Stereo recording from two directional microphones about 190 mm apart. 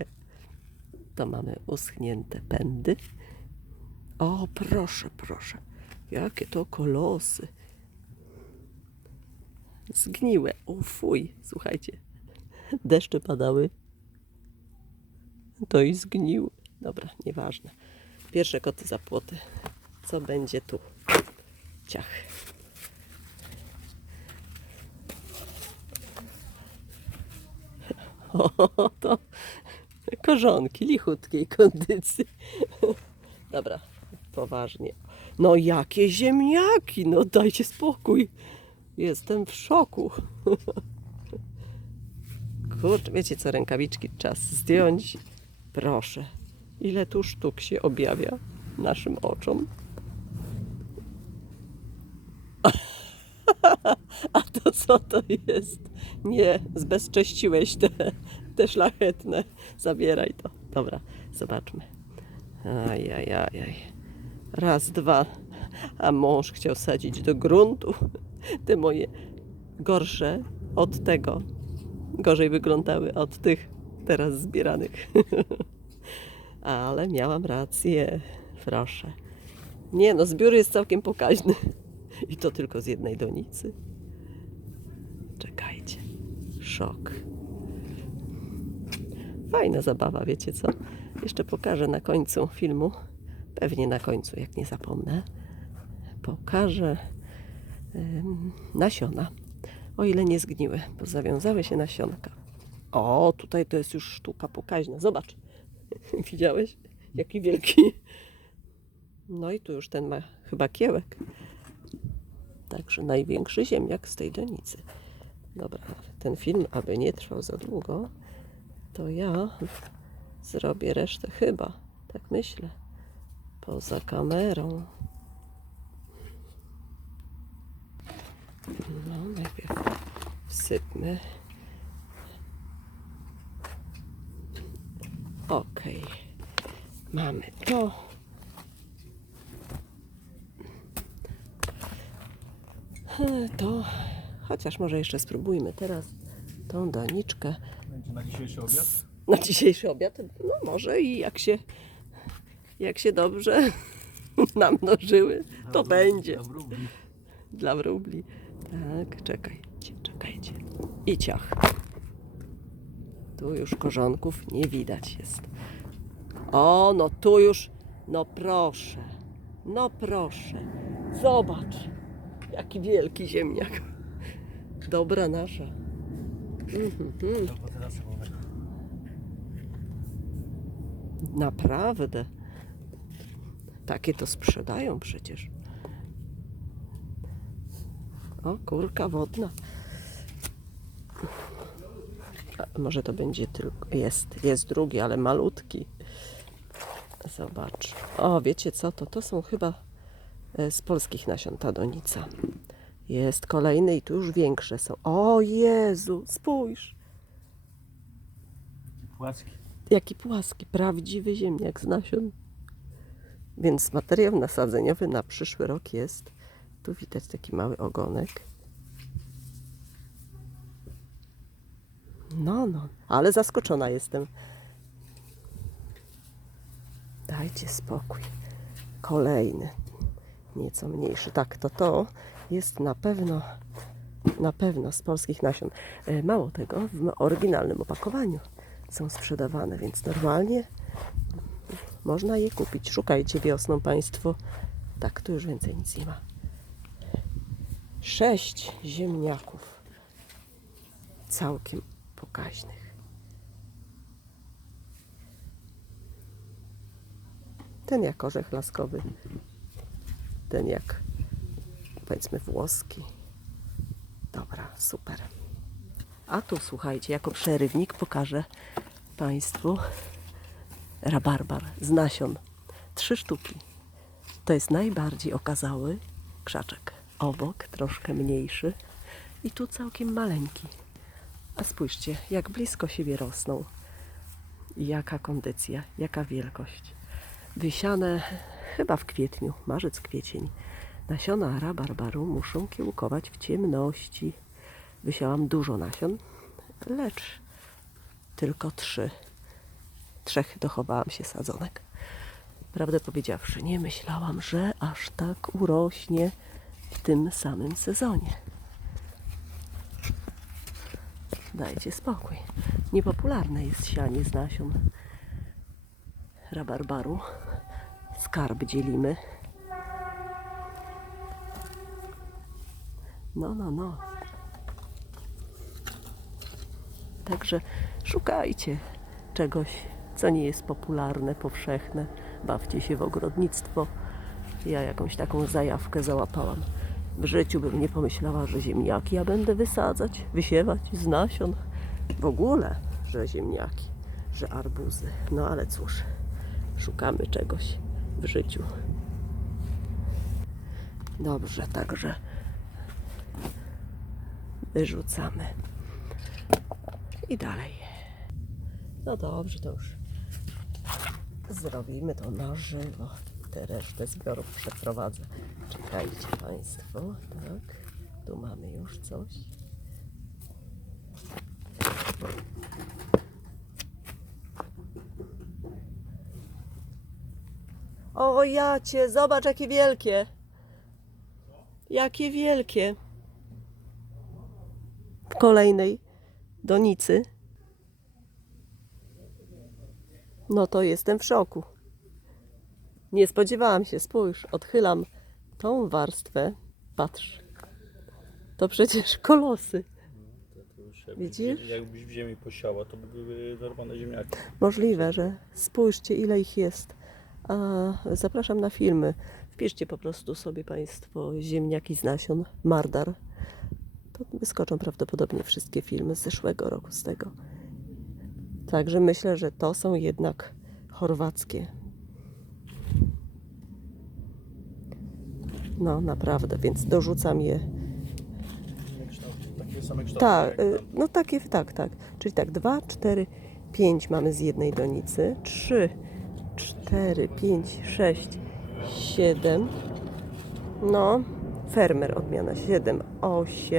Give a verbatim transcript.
To mamy uschnięte pędy. O, proszę, proszę. Jakie to kolosy. Zgniłe. O, fuj. Słuchajcie. Deszcze padały. To i zgniły. Dobra, nieważne. Pierwsze koty za płoty. Co będzie tu? Ciach. O, to korzonki lichutkiej kondycji. Dobra, poważnie. No jakie ziemniaki, no dajcie spokój. Jestem w szoku. Kurczę, wiecie co, rękawiczki czas zdjąć. Proszę, ile tu sztuk się objawia naszym oczom. A to co to jest? Nie, zbezcześciłeś te, te szlachetne. Zabieraj to. Dobra, zobaczmy. Ajajajaj. Raz, dwa. A mąż chciał sadzić do gruntu. Te moje gorsze od tego. Gorzej wyglądały od tych teraz zbieranych. Ale miałam rację. Proszę. Nie no, zbiór jest całkiem pokaźny. I to tylko z jednej donicy. Czekajcie. Szok. Fajna zabawa, wiecie co? Jeszcze pokażę na końcu filmu. Pewnie na końcu, jak nie zapomnę. Pokażę ym, nasiona. O ile nie zgniły, bo zawiązały się nasionka. O, tutaj to jest już sztuka pokaźna. Zobacz. Widziałeś? Jaki wielki. No i tu już ten ma chyba kiełek. Także największy ziemniak z tej donicy. Dobra, ten film, aby nie trwał za długo, to ja zrobię resztę chyba, tak myślę, poza kamerą. No, najpierw wsypmy. Ok, mamy to. To, chociaż może jeszcze spróbujmy teraz tą doniczkę. Będzie na dzisiejszy obiad? Na dzisiejszy obiad? No może i jak się, jak się dobrze namnożyły, to dla będzie. Dla wróbli. Dla wróbli. Tak, czekajcie, czekajcie. I ciach. Tu już korzonków nie widać jest. O, no tu już, no proszę, no proszę, zobacz. Jaki wielki ziemniak. Dobra nasza. Mm-hmm. Naprawdę. Takie to sprzedają przecież. O, kurka wodna. A może to będzie tylko... Jest, jest drugi, ale malutki. Zobacz. O, wiecie co? To, to są chyba... z polskich nasion ta donica. Jest kolejny i tu już większe są. O Jezu, spójrz. Płaski. Jaki płaski, prawdziwy ziemniak z nasion. Więc materiał nasadzeniowy na przyszły rok jest. Tu widać taki mały ogonek. No, no, ale zaskoczona jestem. Dajcie spokój. Kolejny, nieco mniejszy. Tak, to to jest na pewno, na pewno z polskich nasion. Mało tego, w oryginalnym opakowaniu są sprzedawane, więc normalnie można je kupić. Szukajcie wiosną Państwo. Tak, tu już więcej nic nie ma. Sześć ziemniaków. Całkiem pokaźnych. Ten jak orzech laskowy. Ten jak, powiedzmy, włoski. Dobra, super. A tu, słuchajcie, jako przerywnik pokażę Państwu rabarbar z nasion. Trzy sztuki. To jest najbardziej okazały krzaczek. Obok troszkę mniejszy i tu całkiem maleńki. A spójrzcie, jak blisko siebie rosną. Jaka kondycja, jaka wielkość. Wysiane chyba w kwietniu, marzec, kwiecień. Nasiona rabarbaru muszą kiełkować w ciemności. Wysiałam dużo nasion, lecz tylko trzy. Trzech dochowałam się sadzonek. Prawdę powiedziawszy, nie myślałam, że aż tak urośnie w tym samym sezonie. Dajcie spokój. Niepopularne jest sianie z nasion rabarbaru. Skarb dzielimy. No, no, no. Także szukajcie czegoś, co nie jest popularne, powszechne. Bawcie się w ogrodnictwo. Ja jakąś taką zajawkę załapałam. W życiu bym nie pomyślała, że ziemniaki ja będę wysadzać, wysiewać z nasion. W ogóle, że ziemniaki, że arbuzy. No ale cóż, szukamy czegoś w życiu. Dobrze, także wyrzucamy. I dalej. No dobrze, to już zrobimy to na żywo. Tę resztę zbiorów przeprowadzę. Czekajcie Państwo. Tak, tu mamy już coś. O jacie, zobacz jakie wielkie. Jakie wielkie. W kolejnej donicy. No to jestem w szoku. Nie spodziewałam się, spójrz, odchylam tą warstwę. Patrz. To przecież kolosy. Widzisz? Jakbyś w ziemi posiała, to by były normalne ziemniaki. Możliwe, że spójrzcie, ile ich jest. A zapraszam na filmy. Wpiszcie po prostu sobie Państwo ziemniaki z nasion, Mardar. To wyskoczą prawdopodobnie wszystkie filmy z zeszłego roku z tego. Także myślę, że to są jednak chorwackie. No naprawdę, więc dorzucam je. Takie same kształty. Tak, no takie, tak, tak. Czyli tak, dwa, cztery, pięć mamy z jednej donicy. trzy, cztery, pięć, sześć, siedem. No, fermer odmiana. siedem, osiem.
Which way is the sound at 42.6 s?
40° right (ahead or behind).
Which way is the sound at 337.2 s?
10° right (ahead or behind).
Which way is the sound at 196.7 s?
10° right (ahead or behind).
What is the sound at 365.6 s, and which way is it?
Wild animals, 20° right (ahead or behind).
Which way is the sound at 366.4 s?
20° right (ahead or behind).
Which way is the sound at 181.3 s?
40° right (ahead or behind).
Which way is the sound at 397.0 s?
25° right (ahead or behind).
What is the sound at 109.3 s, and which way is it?
Speech, 35° right (ahead or behind).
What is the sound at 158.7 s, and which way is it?
Whispering, 45° right (ahead or behind).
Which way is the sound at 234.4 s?
25° right (ahead or behind).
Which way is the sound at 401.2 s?
20° right (ahead or behind).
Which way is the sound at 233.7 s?
10° right (ahead or behind).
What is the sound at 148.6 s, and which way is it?
Speech, 30° right (ahead or behind).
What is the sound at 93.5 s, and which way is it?
Speech, 40° right (ahead or behind).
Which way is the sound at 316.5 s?
5° right (ahead or behind).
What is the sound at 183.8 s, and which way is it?
Speech, 45° right (ahead or behind).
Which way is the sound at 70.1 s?
35° right (ahead or behind).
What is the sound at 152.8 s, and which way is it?
Speech, 45° right (ahead or behind).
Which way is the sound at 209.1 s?
10° right (ahead or behind).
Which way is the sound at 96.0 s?
40° right (ahead or behind).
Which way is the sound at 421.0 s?
20° right (ahead or behind).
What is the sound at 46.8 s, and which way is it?
Speech, 35° right (ahead or behind).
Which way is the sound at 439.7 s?
25° left (ahead or behind).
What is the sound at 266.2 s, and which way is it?
Speech, 5° right (ahead or behind).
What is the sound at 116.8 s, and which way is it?
Speech, 30° right (ahead or behind).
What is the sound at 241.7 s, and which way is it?
Speech, 15° right (ahead or behind).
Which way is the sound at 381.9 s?
30° right (ahead or behind).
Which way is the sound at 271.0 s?
5° left (ahead or behind).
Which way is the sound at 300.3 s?
Centre (ahead or behind).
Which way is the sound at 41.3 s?
25° right (ahead or behind).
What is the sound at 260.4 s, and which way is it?
Speech, 20° right (ahead or behind).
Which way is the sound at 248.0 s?
30° right (ahead or behind).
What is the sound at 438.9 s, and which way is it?
Speech, 25° right (ahead or behind).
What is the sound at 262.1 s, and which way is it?
Speech, 20° right (ahead or behind).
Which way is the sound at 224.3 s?
20° right (ahead or behind).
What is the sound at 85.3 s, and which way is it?
Whispering, 35° right (ahead or behind).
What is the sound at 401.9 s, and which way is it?
Speech, 45° left (ahead or behind).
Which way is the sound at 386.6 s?
40° right (ahead or behind).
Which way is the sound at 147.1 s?
20° right (ahead or behind).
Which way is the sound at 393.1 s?
10° right (ahead or behind).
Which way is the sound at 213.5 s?
15° right (ahead or behind).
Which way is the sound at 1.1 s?
45° right (ahead or behind).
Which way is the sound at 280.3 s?
10° right (ahead or behind).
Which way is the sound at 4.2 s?
45° right (ahead or behind).